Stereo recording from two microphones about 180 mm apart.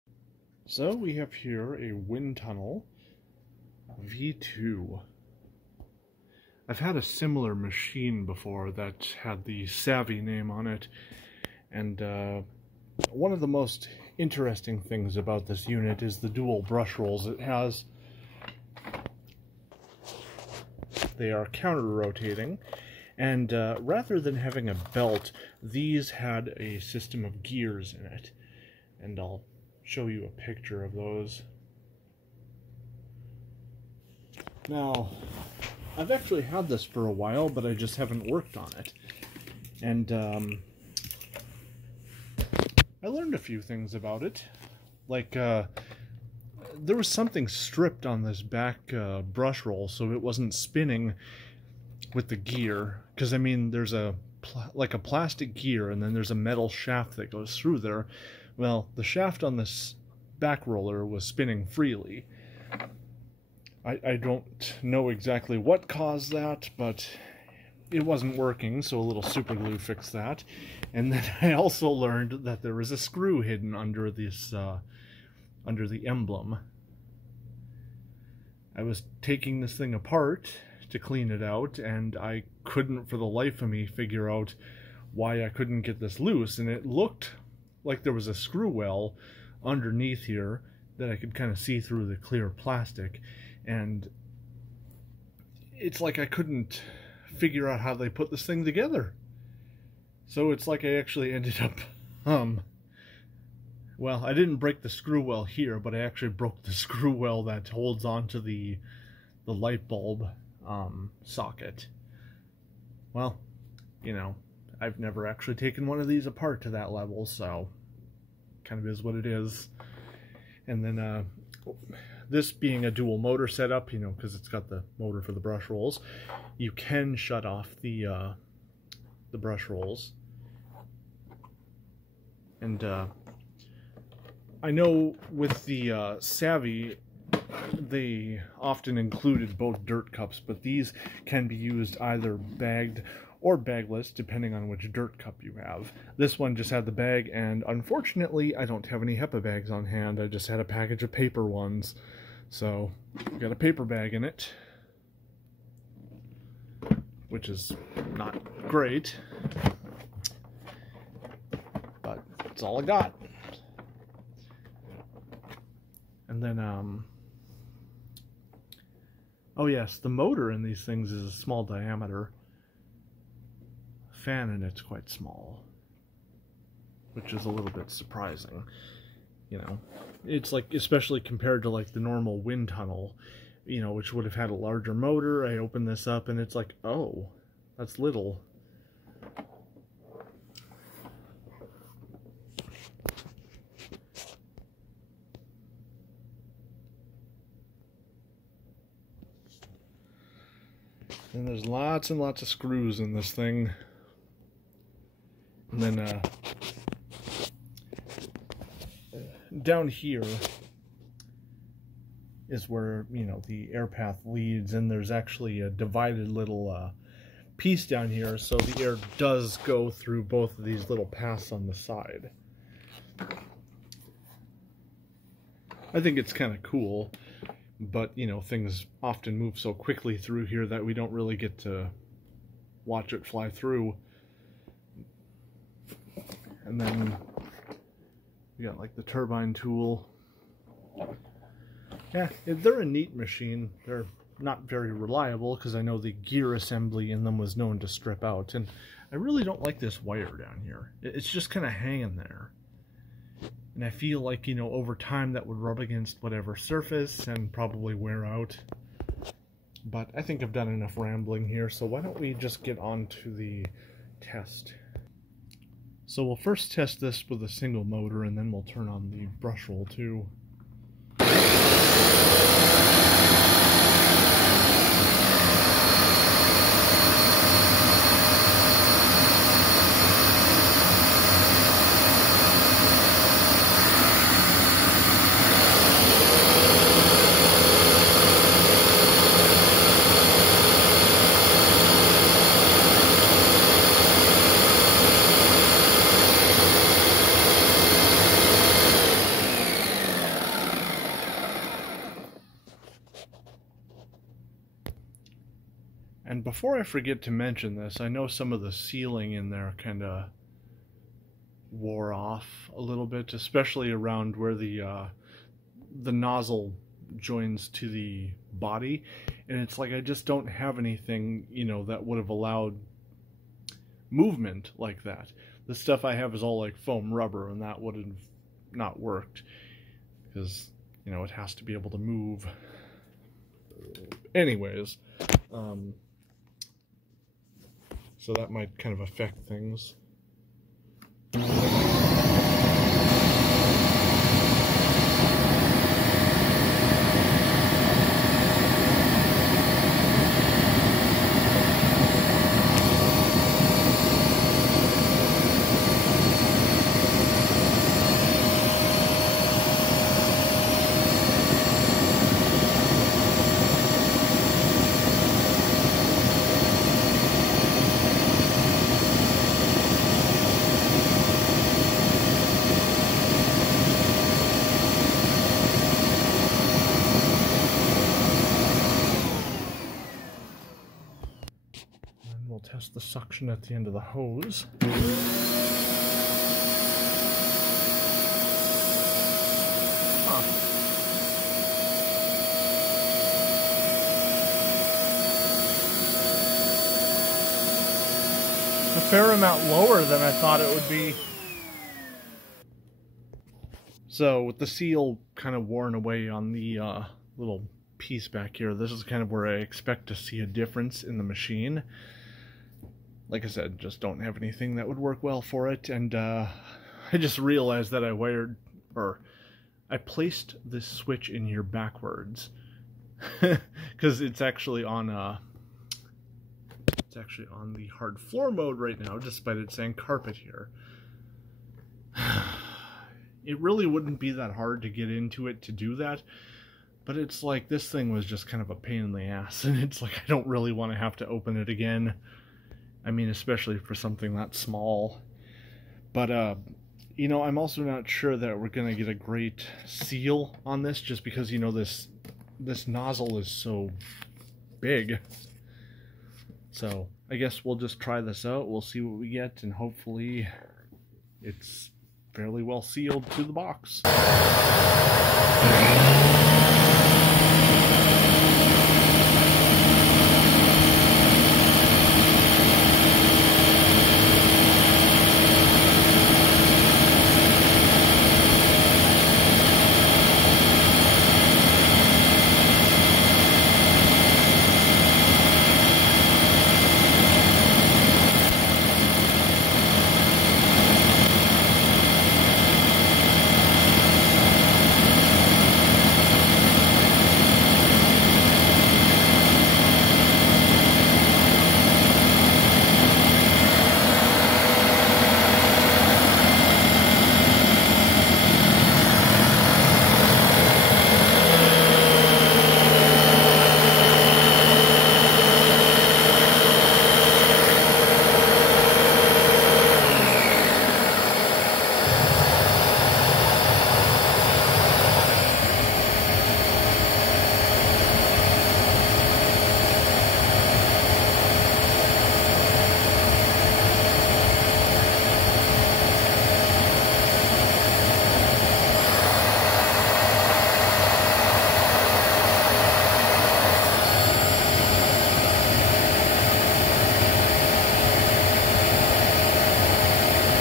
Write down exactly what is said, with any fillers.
So we have here a wind tunnel V two. I've had a similar machine before that had the Savvy name on it, and uh, one of the most interesting things about this unit is the dual brush rolls it has. They are counter-rotating, and uh, rather than having a belt, these had a system of gears in it, and I'll show you a picture of those. Now, I've actually had this for a while, but I just haven't worked on it. And um, I learned a few things about it. Like, uh, there was something stripped on this back uh, brush roll, so it wasn't spinning with the gear. Because, I mean, there's a pl like a plastic gear, and then there's a metal shaft that goes through there. Well, the shaft on this back roller was spinning freely. I, I don't know exactly what caused that, but it wasn't working, so a little super glue fixed that. And then I also learned that there was a screw hidden under this, uh, under the emblem. I was taking this thing apart to clean it out, and I couldn't for the life of me figure out why I couldn't get this loose, and it looked like there was a screw well underneath here that I could kind of see through the clear plastic. And it's like I couldn't figure out how they put this thing together. So it's like I actually ended up, um, well, I didn't break the screw well here, but I actually broke the screw well that holds onto the, the light bulb um, socket. Well, you know, I've never actually taken one of these apart to that level, so kind of is what it is. And then, uh, this being a dual motor setup, you know, because it's got the motor for the brush rolls, you can shut off the uh, the brush rolls. And uh, I know with the uh, Savvy, they often included both dirt cups, but these can be used either bagged or bagless, depending on which dirt cup you have. This one just had the bag, and unfortunately, I don't have any HEPA bags on hand. I just had a package of paper ones. So, I got a paper bag in it, which is not great, but it's all I got. And then, um, oh yes, the motor in these things is a small diameter. Fan in it's quite small, which is a little bit surprising. You know, it's like, especially compared to like the normal wind tunnel, you know, which would have had a larger motor. I open this up and it's like, oh, that's little. And there's lots and lots of screws in this thing. And then, uh, down here is where, you know, the air path leads, and there's actually a divided little uh, piece down here, so the air does go through both of these little paths on the side. I think it's kind of cool, but, you know, things often move so quickly through here that we don't really get to watch it fly through. And then we got like the turbine tool. Yeah, they're a neat machine. They're not very reliable because I know the gear assembly in them was known to strip out. And I really don't like this wire down here. It's just kind of hanging there. And I feel like, you know, over time that would rub against whatever surface and probably wear out. But I think I've done enough rambling here, so why don't we just get on to the test. So we'll first test this with a single motor, and then we'll turn on the brush roll too. And before I forget to mention this, I know some of the sealing in there kind of wore off a little bit, especially around where the uh, the nozzle joins to the body. And it's like I just don't have anything, you know, that would have allowed movement like that. The stuff I have is all like foam rubber, and that would have not worked because, you know, it has to be able to move. Anyways, um... so that might kind of affect things. Test the suction at the end of the hose. Huh. A fair amount lower than I thought it would be. So with the seal kind of worn away on the uh, little piece back here, this is kind of where I expect to see a difference in the machine. Like I said, just don't have anything that would work well for it, and uh, I just realized that I wired, or I placed this switch in here backwards, because it's actually on uh, it's actually on the hard floor mode right now, despite it saying carpet here. It really wouldn't be that hard to get into it to do that, but it's like this thing was just kind of a pain in the ass, and it's like I don't really want to have to open it again. I mean, especially for something that small. But, uh, you know, I'm also not sure that we're going to get a great seal on this, just because, you know, this this nozzle is so big. So, I guess we'll just try this out. We'll see what we get, and hopefully it's fairly well sealed to the box.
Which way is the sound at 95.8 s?
Centre (ahead or behind).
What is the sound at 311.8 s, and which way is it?
Speech, centre (ahead or behind).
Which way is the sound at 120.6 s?
5° left (ahead or behind).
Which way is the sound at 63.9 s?
5° left (ahead or behind).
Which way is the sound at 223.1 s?
15° left (ahead or behind).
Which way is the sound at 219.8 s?
20° left (ahead or behind).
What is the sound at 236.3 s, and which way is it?
Drawer open or close, 15° left (ahead or behind).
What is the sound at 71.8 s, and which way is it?
Speech, 5° left (ahead or behind).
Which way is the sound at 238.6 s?
15° left (ahead or behind).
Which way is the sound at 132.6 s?
5° left (ahead or behind).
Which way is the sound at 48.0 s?
Centre (ahead or behind).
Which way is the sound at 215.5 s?
5° right (ahead or behind).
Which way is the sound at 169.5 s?
15° left (ahead or behind).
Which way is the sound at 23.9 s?
10° right (ahead or behind).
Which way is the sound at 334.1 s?
Centre (ahead or behind).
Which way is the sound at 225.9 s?
10° left (ahead or behind).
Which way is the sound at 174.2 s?
10° left (ahead or behind).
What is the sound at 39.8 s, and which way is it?
Speech, 20° right (ahead or behind).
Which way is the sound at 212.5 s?
5° right (ahead or behind).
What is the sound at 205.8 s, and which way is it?
Speech, 5° left (ahead or behind).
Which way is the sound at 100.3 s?
5° left (ahead or behind).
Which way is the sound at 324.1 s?
5° right (ahead or behind).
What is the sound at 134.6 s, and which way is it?
Speech, 5° left (ahead or behind).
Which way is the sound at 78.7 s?
5° left (ahead or behind).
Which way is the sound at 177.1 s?
10° left (ahead or behind).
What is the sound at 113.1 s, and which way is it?
Speech, 10° left (ahead or behind).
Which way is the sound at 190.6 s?
15° left (ahead or behind).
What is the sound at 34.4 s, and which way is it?
Speech, 25° right (ahead or behind).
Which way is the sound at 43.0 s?
5° right (ahead or behind).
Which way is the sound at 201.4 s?
5° left (ahead or behind).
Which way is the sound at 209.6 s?
5° right (ahead or behind).